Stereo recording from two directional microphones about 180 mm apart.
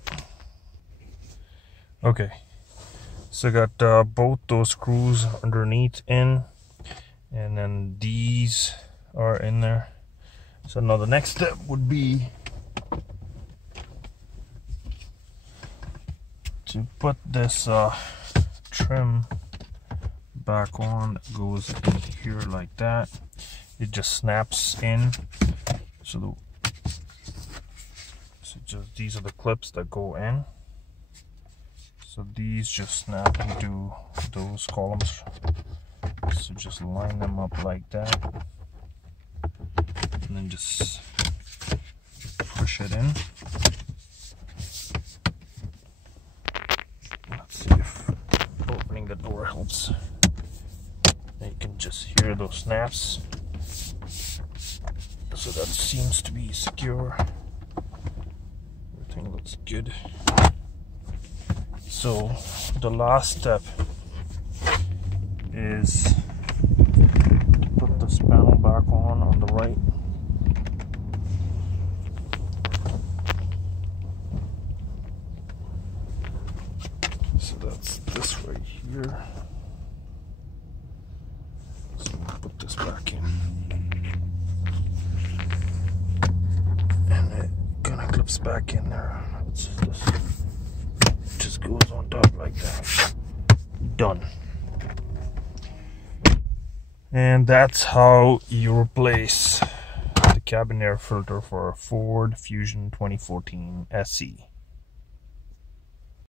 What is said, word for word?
Okay, so I got uh, both those screws underneath in, and then these are in there. So now the next step would be to put this uh, trim back on. That goes in here like that. It just snaps in. So, the, so just these are the clips that go in. So these just snap into those columns. So just line them up like that, and then just push it in. Let's see if opening the door helps. You can just hear those snaps. So that seems to be secure. Everything looks good. So the last step is to put this panel back on on the right. So that's this right here. So we'll put this back in. And it kind of clips back in there. It's just, just goes on top like that. Done. And that's how you replace the cabin air filter for a Ford Fusion twenty fourteen S E.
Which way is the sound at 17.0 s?
10° left (ahead or behind).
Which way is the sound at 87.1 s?
Centre (ahead or behind).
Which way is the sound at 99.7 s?
15° left (ahead or behind).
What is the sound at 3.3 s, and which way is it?
Speech, 10° left (ahead or behind).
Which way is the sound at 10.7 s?
20° left (ahead or behind).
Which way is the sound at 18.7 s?
10° left (ahead or behind).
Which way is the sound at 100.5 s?
10° left (ahead or behind).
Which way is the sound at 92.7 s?
Centre (ahead or behind).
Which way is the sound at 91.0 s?
5° left (ahead or behind).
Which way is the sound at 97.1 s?
Centre (ahead or behind).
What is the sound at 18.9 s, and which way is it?
Speech, 15° left (ahead or behind).